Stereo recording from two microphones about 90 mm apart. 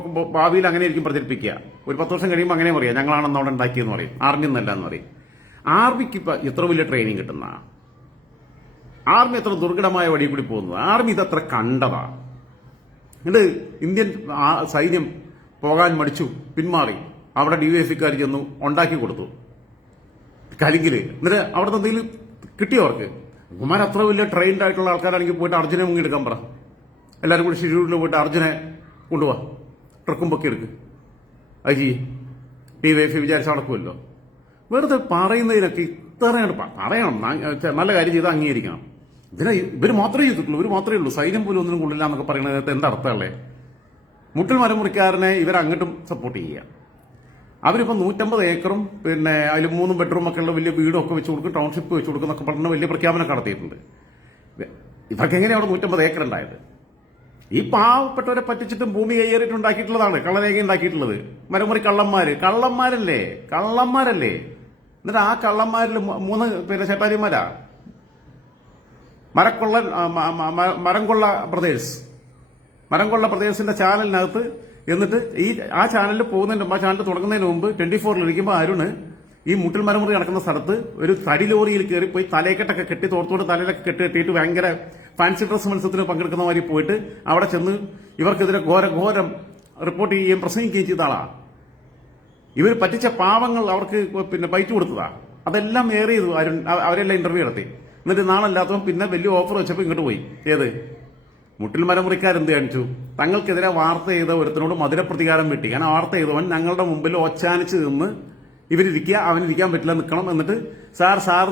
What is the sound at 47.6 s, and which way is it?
A man's voice, 30° right (ahead or behind).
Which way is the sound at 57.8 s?
20° right (ahead or behind).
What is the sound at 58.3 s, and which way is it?
A man's voice, 35° right (ahead or behind).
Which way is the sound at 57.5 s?
35° right (ahead or behind).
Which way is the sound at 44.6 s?
35° right (ahead or behind).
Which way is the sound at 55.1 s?
35° right (ahead or behind).